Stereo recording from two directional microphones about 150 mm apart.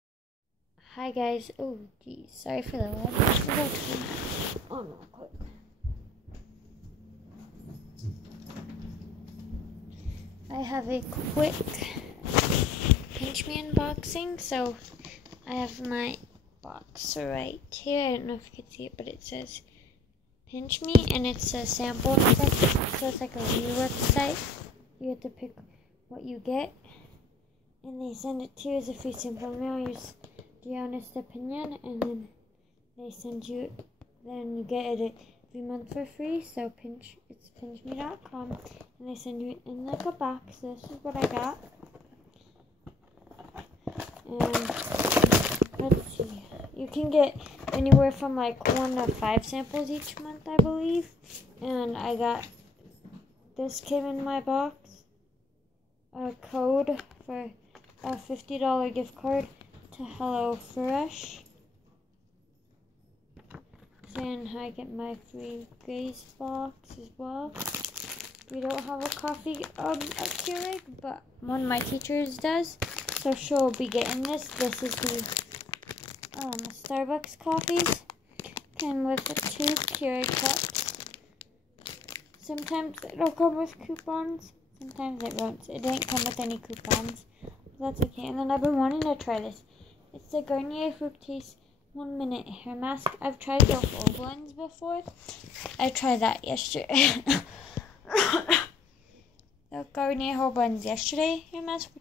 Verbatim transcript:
Hi guys. Oh geez, sorry for the loud. On real quick. I have a quick Pinch Me unboxing. So I have my box right here. I don't know if you can see it, but it says Pinch Me, and it's a sample set. So it's like a rework site. You have to pick what you get, and they send it to you as a free sample mail. Use the honest opinion, and then they send you. Then you get it every month for free. So pinch, it's pinch me dot com, and they send you it in like a box. This is what I got, and let's see. You can get anywhere from like one to five samples each month, I believe. And I got this came in my box. A code for a fifty dollar gift card to HelloFresh, saying I get my free Graze box as well. We don't have a coffee um, a Keurig, but one of my teachers does, so she'll be getting this. This is the um, Starbucks coffees. Came with the two Keurig cups. Sometimes it'll come with coupons. Sometimes it won't. It didn't come with any coupons. That's okay. And then I've been wanting to try this. It's the Garnier Fructis One Minute Hair Mask. I've tried the old ones before. I tried that yesterday. The Garnier whole blends yesterday hair mask.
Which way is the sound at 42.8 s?
10° right (ahead or behind).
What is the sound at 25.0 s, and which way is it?
A woman's voice, 5° right (ahead or behind).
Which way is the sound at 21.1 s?
Centre (ahead or behind).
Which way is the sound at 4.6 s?
35° right (ahead or behind).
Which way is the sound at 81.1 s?
40° left (ahead or behind).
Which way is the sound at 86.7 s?
45° left (ahead or behind).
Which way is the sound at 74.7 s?
15° left (ahead or behind).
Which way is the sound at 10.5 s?
25° right (ahead or behind).